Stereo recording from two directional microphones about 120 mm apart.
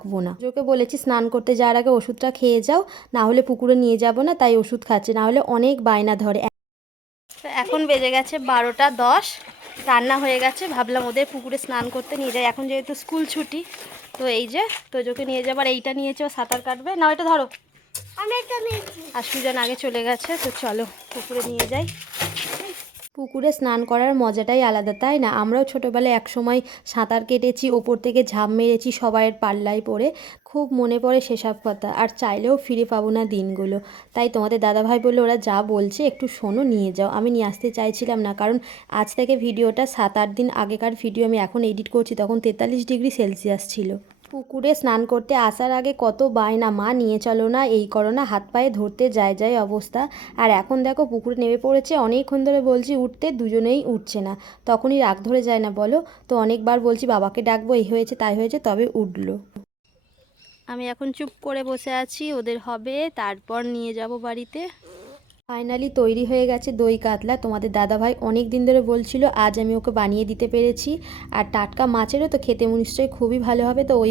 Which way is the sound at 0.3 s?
40° right (ahead or behind).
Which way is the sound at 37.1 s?
50° right (ahead or behind).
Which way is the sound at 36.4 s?
35° right (ahead or behind).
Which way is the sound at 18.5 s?
15° right (ahead or behind).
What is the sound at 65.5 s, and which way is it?
A woman's voice, 40° right (ahead or behind).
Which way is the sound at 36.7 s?
50° right (ahead or behind).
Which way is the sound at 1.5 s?
40° right (ahead or behind).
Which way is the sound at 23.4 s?
40° right (ahead or behind).